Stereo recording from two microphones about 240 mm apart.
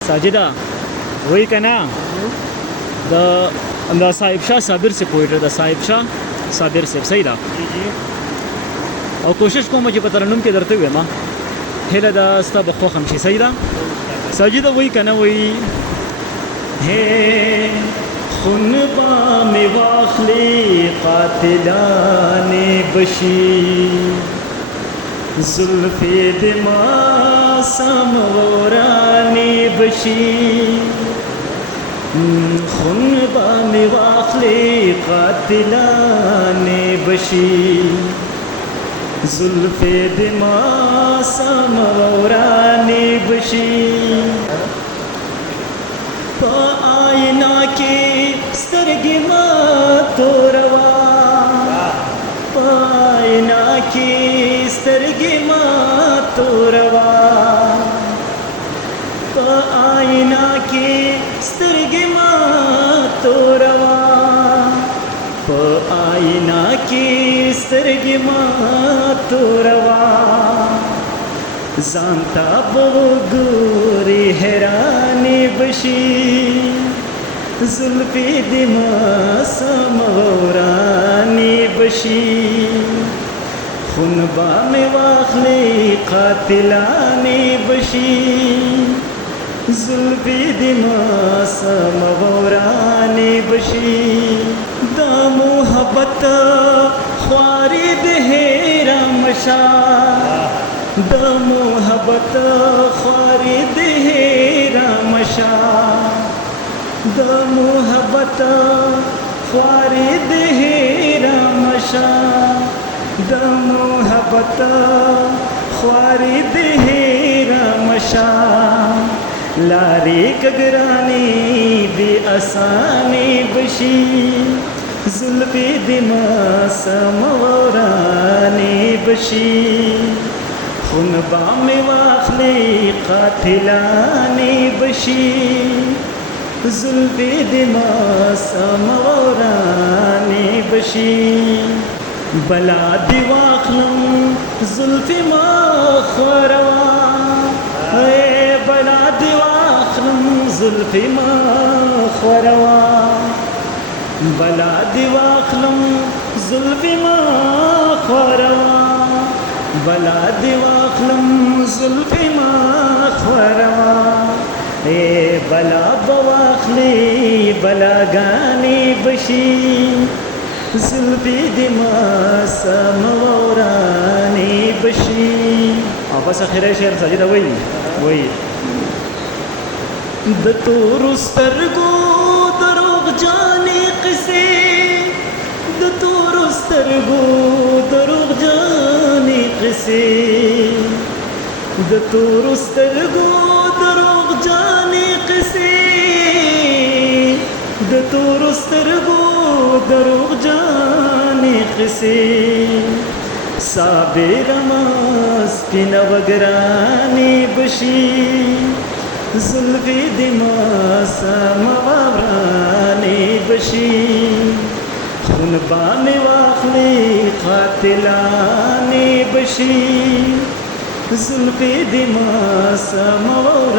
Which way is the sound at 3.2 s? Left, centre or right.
Left.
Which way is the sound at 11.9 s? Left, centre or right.
Left.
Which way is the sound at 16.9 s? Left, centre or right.
Left.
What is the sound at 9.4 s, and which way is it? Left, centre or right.
Speech, left.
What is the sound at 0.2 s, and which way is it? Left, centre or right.
Speech, left.